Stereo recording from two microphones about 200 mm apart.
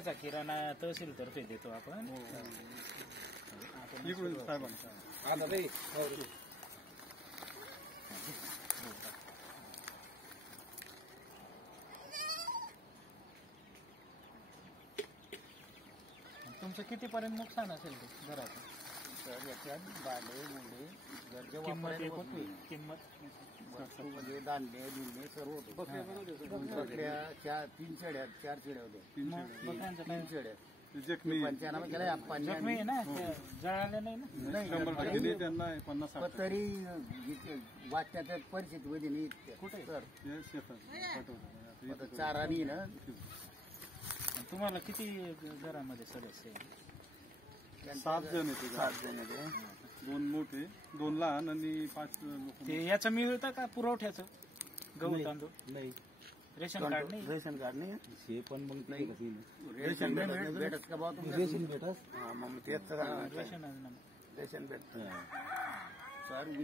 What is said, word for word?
त्याचा किराणा तहसीलतर्फे देतो आपण. तुमचं कितीपर्यंत नुकसान असेल ते घराचं? भाडे मुले किंमत वस्तू म्हणजे धान्य बिन्य सर्व होतं. बकऱ्या तीन शेड्या चार शेड्या होत्या. तीन शेड्या पंचायत केला. जखमी आहे ना, जळाले नाही ना. त्यांना पन्नास तरी वाटण्याच्या परिस्थितीमध्ये नाही. कुठे सर चारा नाही ना. तुम्हाला किती घरामध्ये सदस्य आहे? सात जण येते. सात जण येते. दोन मोठे दोन लहान आणि पाच लोक. ते याचं मिळतं का पुरवठ्याचं? गहू तांदूळ नाही. रेशन कार्ड नाही. रेशन कार्ड नाही. हे पण मग नाही रेशन भेटत का भाऊ? रेशन भेटत. हा मग तेच रेशन रेशन भेटत सर.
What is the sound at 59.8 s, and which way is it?
A man's voice, 10° right (ahead or behind).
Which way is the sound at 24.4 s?
10° right (ahead or behind).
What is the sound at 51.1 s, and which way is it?
Speech, 10° left (ahead or behind).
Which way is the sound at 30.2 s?
10° right (ahead or behind).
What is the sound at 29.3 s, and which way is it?
Speech, 5° left (ahead or behind).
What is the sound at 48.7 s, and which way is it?
A man's voice, 10° right (ahead or behind).